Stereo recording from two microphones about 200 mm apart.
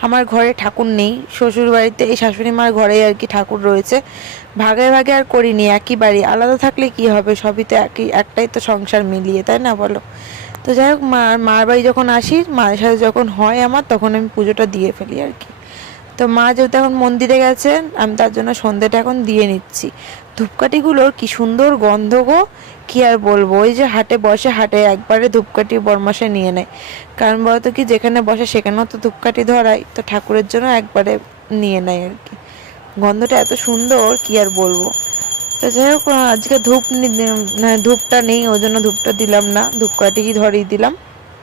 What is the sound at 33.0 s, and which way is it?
Speech, 40° right (ahead or behind).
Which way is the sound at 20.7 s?
40° right (ahead or behind).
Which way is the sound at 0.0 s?
45° right (ahead or behind).